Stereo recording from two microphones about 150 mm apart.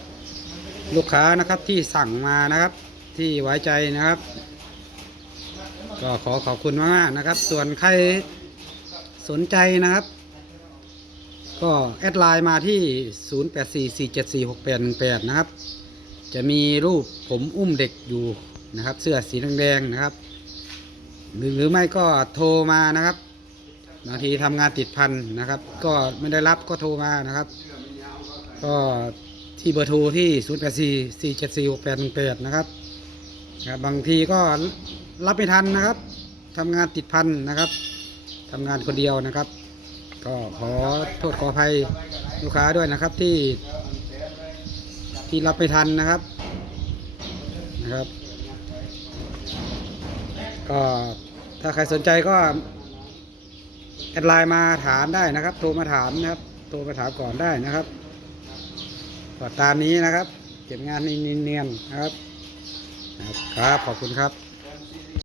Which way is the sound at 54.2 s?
90° left.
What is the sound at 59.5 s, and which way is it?
Speech, 25° right (ahead or behind).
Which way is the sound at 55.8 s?
85° left.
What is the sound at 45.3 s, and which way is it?
Speech, 30° right (ahead or behind).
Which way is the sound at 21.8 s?
30° right (ahead or behind).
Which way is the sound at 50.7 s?
80° left.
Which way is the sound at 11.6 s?
35° right (ahead or behind).